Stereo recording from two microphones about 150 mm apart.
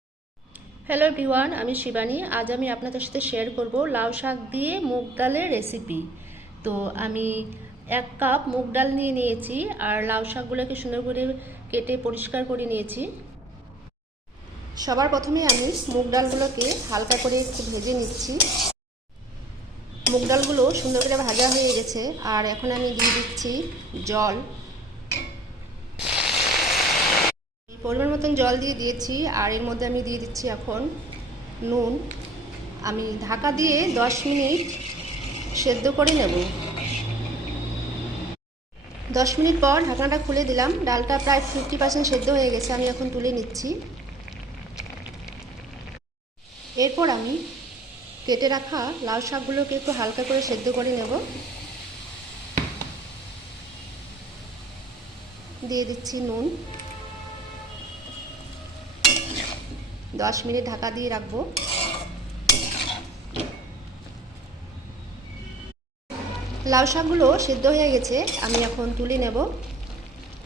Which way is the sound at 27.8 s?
15° right (ahead or behind).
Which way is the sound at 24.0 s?
20° right (ahead or behind).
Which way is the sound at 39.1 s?
20° right (ahead or behind).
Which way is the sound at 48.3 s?
25° right (ahead or behind).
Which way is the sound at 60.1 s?
20° right (ahead or behind).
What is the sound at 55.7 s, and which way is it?
Speech, 25° right (ahead or behind).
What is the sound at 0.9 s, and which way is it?
A woman's voice, 10° right (ahead or behind).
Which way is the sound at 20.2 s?
20° right (ahead or behind).